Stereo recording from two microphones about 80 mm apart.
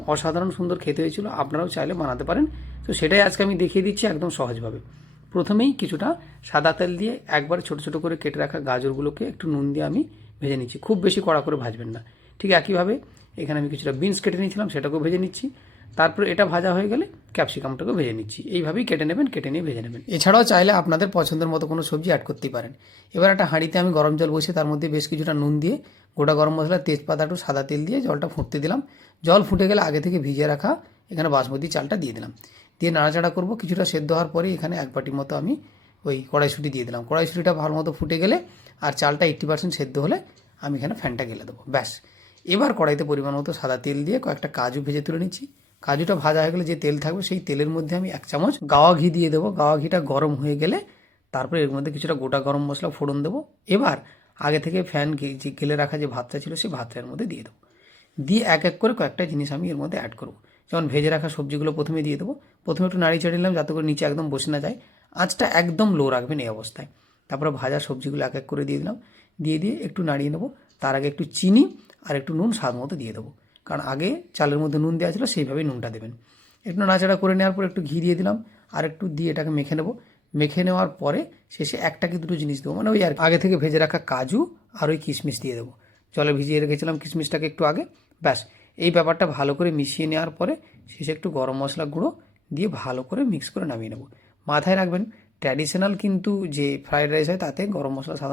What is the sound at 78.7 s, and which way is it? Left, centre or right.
Speech, left.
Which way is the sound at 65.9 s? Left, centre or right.
Left.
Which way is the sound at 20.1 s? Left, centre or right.
Left.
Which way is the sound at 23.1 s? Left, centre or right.
Left.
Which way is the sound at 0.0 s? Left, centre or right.
Left.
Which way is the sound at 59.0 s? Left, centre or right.
Left.